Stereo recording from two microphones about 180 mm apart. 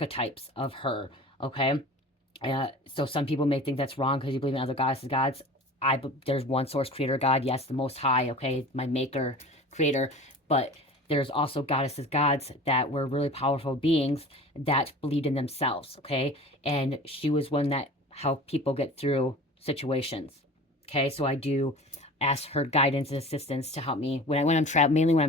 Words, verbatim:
archetypes of her, okay? Uh, so some people may think that's wrong because you believe in other goddesses, gods. I, there's one source, creator, God, yes, the Most High, okay, my maker, creator, but there's also goddesses, gods that were really powerful beings that believed in themselves, okay? And she was one that helped people get through situations, okay? So I do ask her guidance and assistance to help me when, I, when I'm traveling, mainly when I'm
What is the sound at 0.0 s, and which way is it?
Speech, 30° left (ahead or behind).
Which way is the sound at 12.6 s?
35° left (ahead or behind).